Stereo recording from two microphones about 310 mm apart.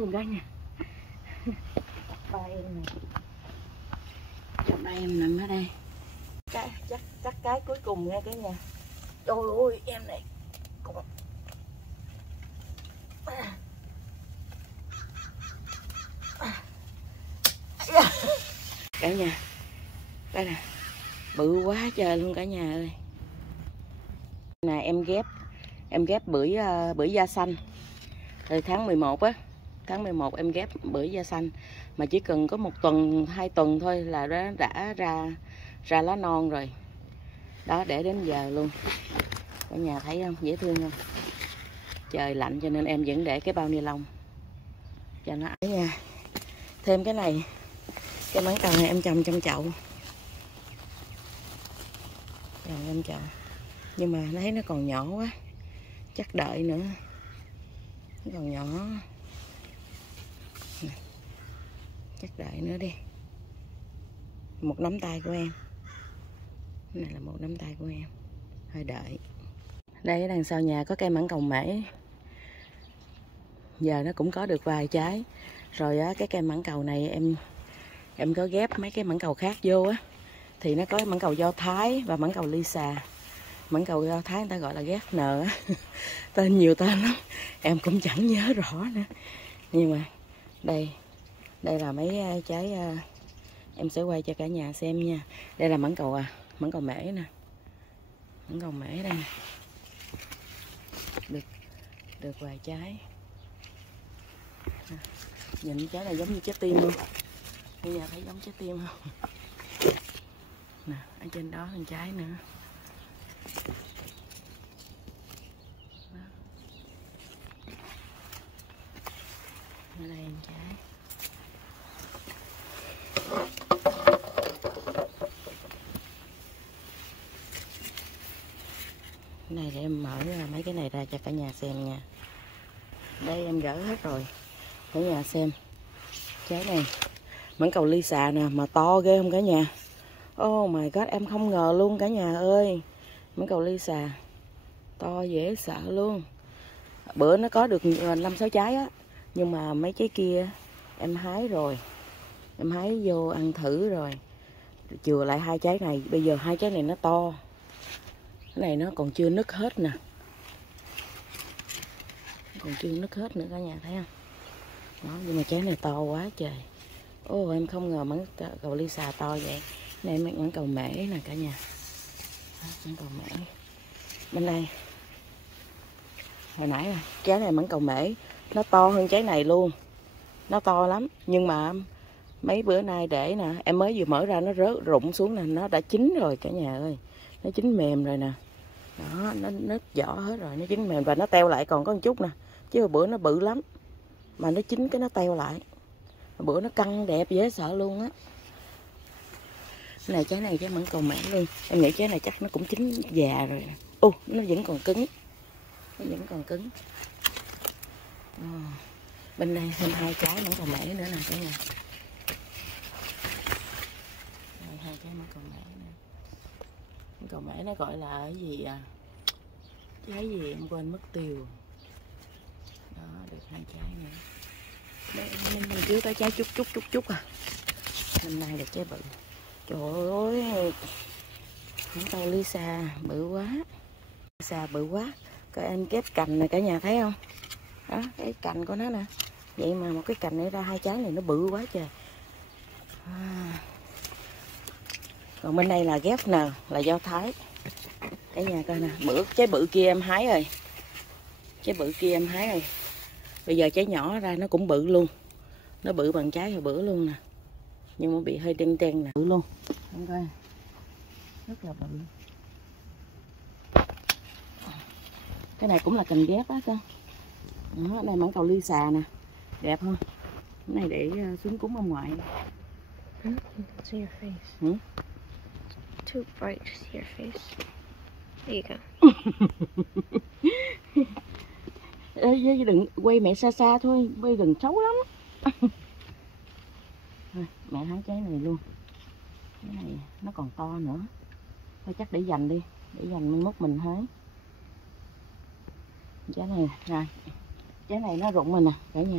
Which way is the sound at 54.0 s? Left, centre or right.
Centre.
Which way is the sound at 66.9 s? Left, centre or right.
Centre.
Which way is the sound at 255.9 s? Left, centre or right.
Centre.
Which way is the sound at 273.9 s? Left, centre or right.
Centre.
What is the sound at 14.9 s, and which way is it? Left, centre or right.
Crow, left.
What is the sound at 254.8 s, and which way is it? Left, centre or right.
Speech, centre.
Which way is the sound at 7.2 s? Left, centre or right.
Centre.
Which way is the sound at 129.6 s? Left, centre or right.
Centre.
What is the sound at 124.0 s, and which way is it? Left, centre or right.
Patter, centre.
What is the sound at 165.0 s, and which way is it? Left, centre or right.
Speech, centre.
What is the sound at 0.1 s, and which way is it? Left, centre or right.
Speech, right.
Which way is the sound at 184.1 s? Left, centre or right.
Centre.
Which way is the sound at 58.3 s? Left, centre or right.
Centre.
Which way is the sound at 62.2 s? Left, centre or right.
Centre.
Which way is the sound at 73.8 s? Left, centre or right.
Centre.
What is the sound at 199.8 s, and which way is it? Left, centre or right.
Speech, centre.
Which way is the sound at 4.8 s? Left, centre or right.
Centre.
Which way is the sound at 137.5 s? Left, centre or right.
Centre.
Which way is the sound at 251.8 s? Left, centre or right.
Right.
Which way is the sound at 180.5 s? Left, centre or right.
Centre.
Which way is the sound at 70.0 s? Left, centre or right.
Centre.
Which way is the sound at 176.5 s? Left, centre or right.
Centre.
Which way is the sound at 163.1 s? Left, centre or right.
Centre.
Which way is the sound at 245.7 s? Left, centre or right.
Centre.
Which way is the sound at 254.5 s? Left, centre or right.
Centre.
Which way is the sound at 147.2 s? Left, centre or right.
Centre.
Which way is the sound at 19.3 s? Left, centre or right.
Right.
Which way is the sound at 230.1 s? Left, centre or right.
Centre.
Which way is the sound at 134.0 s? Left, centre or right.
Centre.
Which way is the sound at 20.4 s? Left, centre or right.
Right.